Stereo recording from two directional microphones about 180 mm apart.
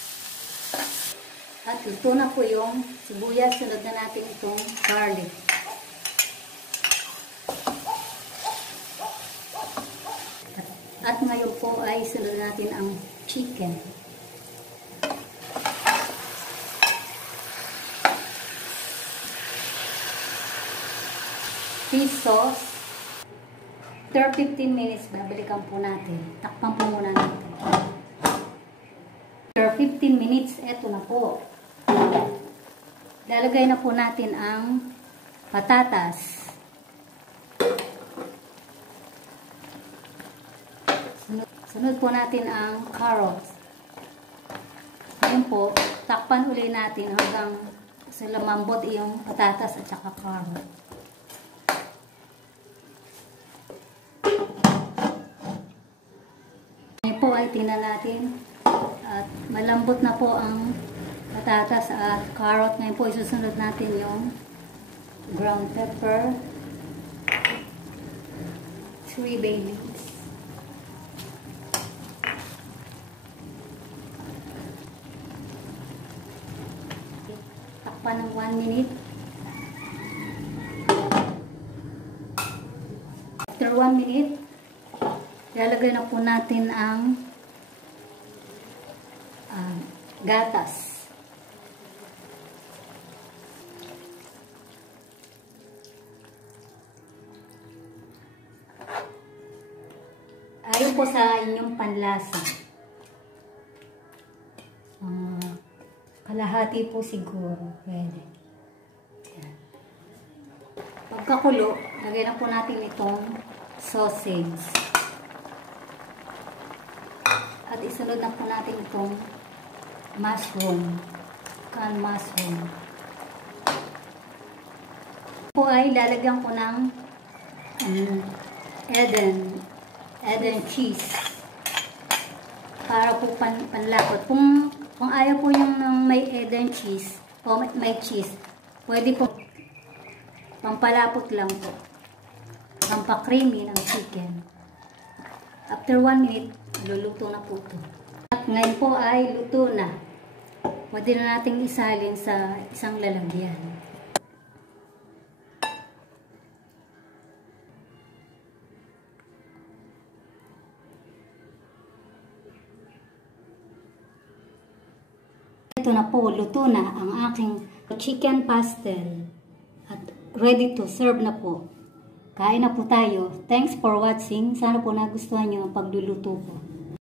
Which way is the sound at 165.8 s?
40° right (ahead or behind).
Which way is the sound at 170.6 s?
35° right (ahead or behind).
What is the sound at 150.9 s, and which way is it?
A woman's voice, 60° right (ahead or behind).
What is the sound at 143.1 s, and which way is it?
A woman's voice, 65° right (ahead or behind).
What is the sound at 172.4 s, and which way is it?
A woman's voice, 40° right (ahead or behind).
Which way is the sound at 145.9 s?
60° right (ahead or behind).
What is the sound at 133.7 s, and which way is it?
A woman's voice, 65° right (ahead or behind).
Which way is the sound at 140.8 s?
65° right (ahead or behind).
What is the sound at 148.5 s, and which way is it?
A woman's voice, 55° right (ahead or behind).